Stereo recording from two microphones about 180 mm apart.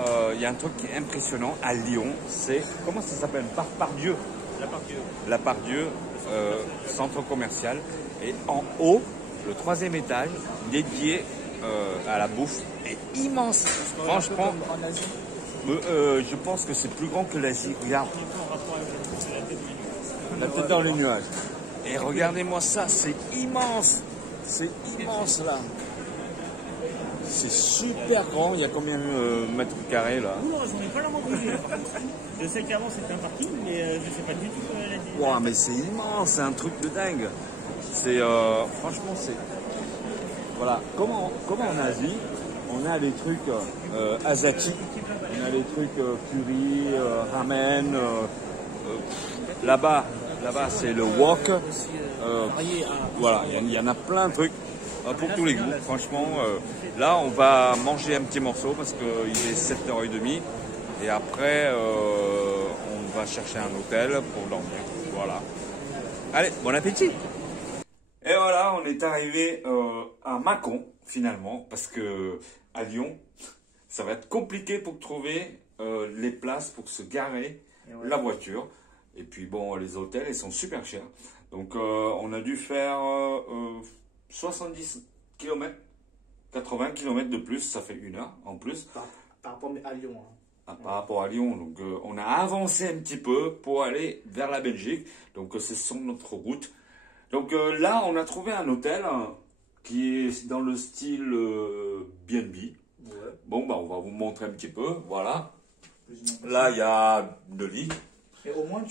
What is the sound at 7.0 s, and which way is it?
A man's voice, 10° right (ahead or behind).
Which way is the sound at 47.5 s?
25° right (ahead or behind).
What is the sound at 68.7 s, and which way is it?
Speech, 15° right (ahead or behind).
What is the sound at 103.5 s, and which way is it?
Speech, 15° right (ahead or behind).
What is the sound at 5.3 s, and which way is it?
Speech, 10° right (ahead or behind).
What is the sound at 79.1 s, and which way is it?
Speech, 10° right (ahead or behind).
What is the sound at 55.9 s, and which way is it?
Speech, 10° left (ahead or behind).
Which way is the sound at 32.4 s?
55° right (ahead or behind).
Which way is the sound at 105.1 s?
25° right (ahead or behind).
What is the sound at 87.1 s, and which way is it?
Speech, 10° right (ahead or behind).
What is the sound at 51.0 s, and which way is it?
A man's voice, 20° right (ahead or behind).